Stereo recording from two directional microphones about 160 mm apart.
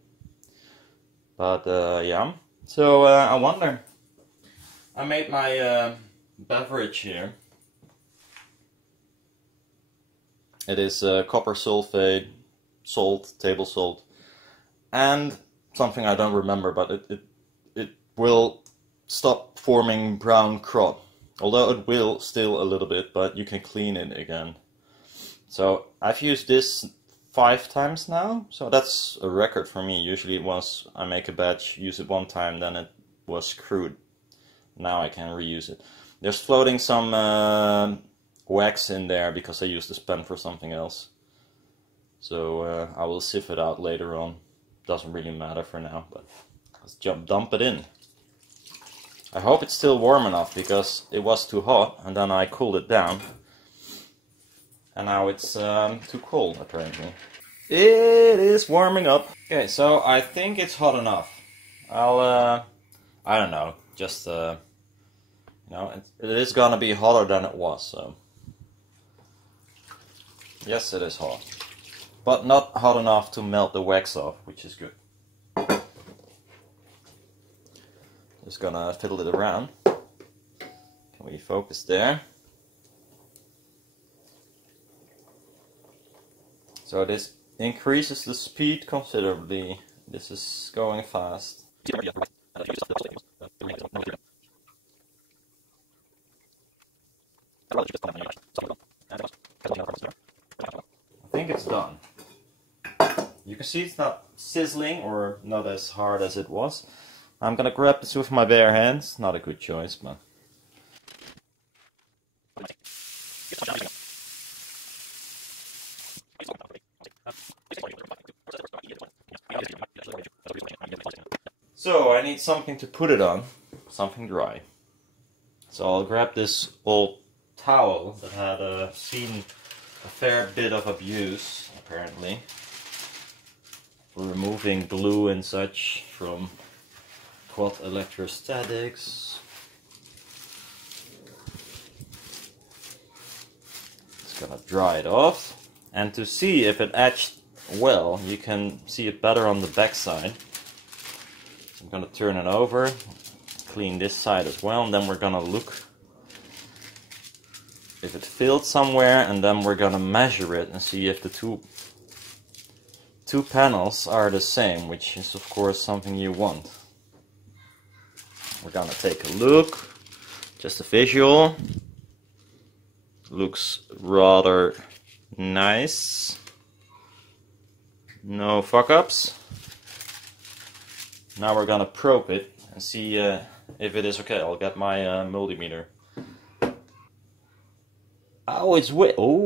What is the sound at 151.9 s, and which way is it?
Speech, 30° right (ahead or behind).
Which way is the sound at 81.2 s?
30° right (ahead or behind).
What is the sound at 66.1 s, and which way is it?
Speech, 20° right (ahead or behind).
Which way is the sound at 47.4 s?
30° right (ahead or behind).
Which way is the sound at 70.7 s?
30° right (ahead or behind).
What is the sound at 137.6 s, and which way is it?
Speech, 35° right (ahead or behind).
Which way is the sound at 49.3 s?
25° right (ahead or behind).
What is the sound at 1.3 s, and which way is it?
Speech, 25° right (ahead or behind).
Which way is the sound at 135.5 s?
35° right (ahead or behind).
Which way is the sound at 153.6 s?
15° right (ahead or behind).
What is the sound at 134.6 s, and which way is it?
Speech, 15° right (ahead or behind).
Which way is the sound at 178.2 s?
Centre (ahead or behind).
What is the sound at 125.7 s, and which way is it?
Speech, 30° right (ahead or behind).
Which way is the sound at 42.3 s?
25° right (ahead or behind).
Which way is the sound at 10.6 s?
25° right (ahead or behind).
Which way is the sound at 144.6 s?
20° right (ahead or behind).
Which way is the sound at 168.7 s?
15° right (ahead or behind).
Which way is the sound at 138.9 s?
25° right (ahead or behind).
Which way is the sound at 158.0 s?
20° right (ahead or behind).